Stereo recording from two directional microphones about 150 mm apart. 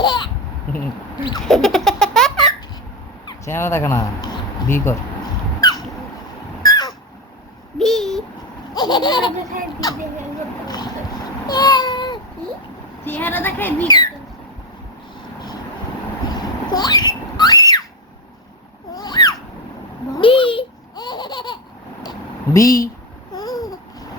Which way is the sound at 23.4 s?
25° left (ahead or behind).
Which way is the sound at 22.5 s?
20° left (ahead or behind).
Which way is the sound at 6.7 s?
30° left (ahead or behind).